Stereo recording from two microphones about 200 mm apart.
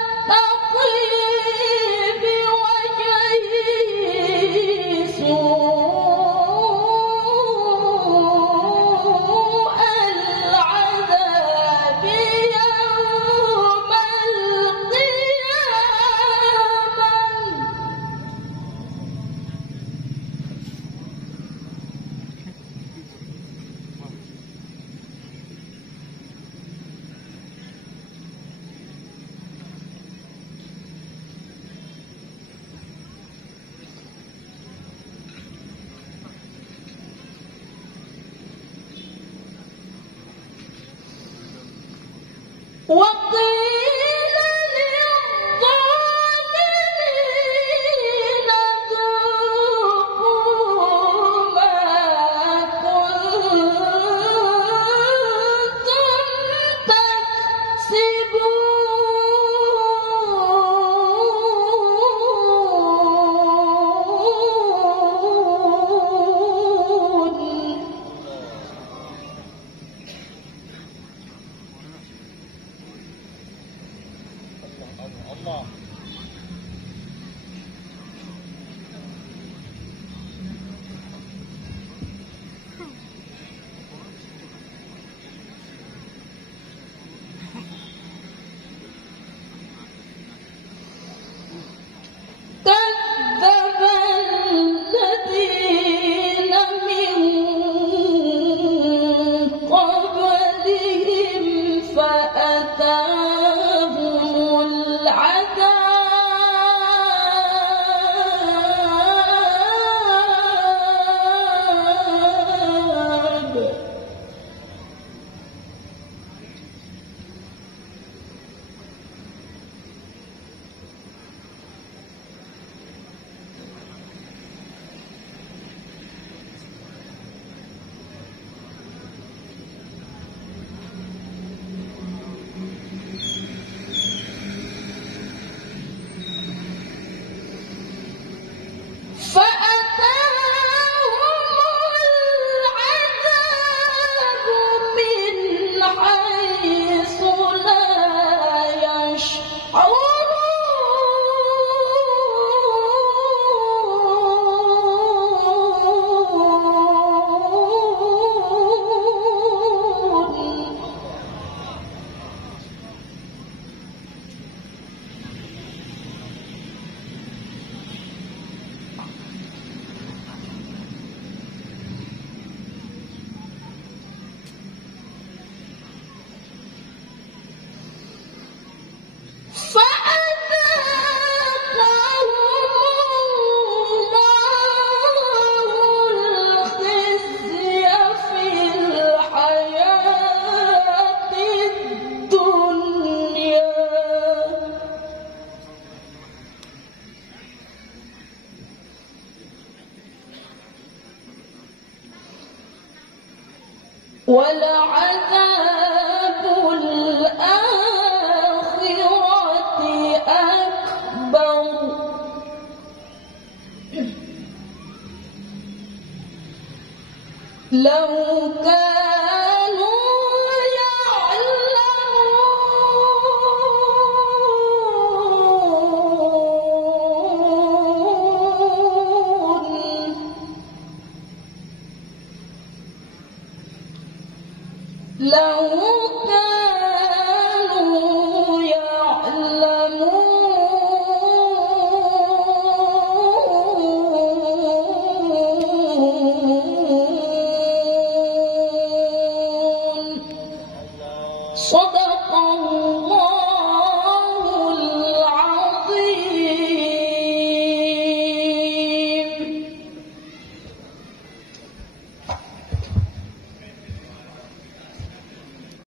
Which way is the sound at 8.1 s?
45° right (ahead or behind).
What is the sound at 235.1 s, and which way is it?
Female singing, 50° right (ahead or behind).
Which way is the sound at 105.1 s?
45° right (ahead or behind).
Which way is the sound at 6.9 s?
50° right (ahead or behind).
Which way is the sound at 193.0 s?
45° right (ahead or behind).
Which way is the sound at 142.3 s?
50° right (ahead or behind).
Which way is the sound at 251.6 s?
45° right (ahead or behind).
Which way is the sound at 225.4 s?
45° right (ahead or behind).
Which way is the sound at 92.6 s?
50° right (ahead or behind).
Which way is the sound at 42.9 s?
50° right (ahead or behind).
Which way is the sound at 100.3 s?
50° right (ahead or behind).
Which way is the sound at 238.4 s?
45° right (ahead or behind).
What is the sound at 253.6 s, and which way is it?
Music, 50° right (ahead or behind).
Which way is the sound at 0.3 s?
50° right (ahead or behind).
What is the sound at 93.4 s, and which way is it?
Singing, 50° right (ahead or behind).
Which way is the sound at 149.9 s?
50° right (ahead or behind).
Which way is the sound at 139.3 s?
50° right (ahead or behind).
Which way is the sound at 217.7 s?
50° right (ahead or behind).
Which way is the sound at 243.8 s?
45° right (ahead or behind).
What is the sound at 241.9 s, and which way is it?
Music, 50° right (ahead or behind).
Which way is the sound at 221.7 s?
45° right (ahead or behind).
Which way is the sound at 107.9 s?
45° right (ahead or behind).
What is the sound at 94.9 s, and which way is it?
Music, 50° right (ahead or behind).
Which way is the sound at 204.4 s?
50° right (ahead or behind).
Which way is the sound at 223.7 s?
45° right (ahead or behind).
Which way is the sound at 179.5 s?
50° right (ahead or behind).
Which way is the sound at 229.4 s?
45° right (ahead or behind).